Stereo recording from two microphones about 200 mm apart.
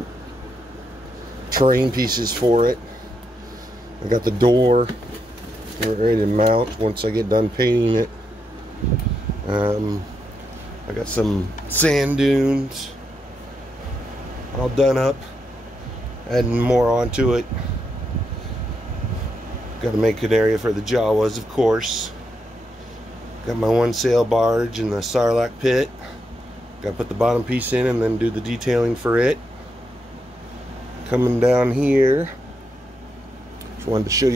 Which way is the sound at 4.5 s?
20° right (ahead or behind).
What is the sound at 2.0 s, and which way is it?
Speech, 20° right (ahead or behind).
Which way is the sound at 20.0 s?
Centre (ahead or behind).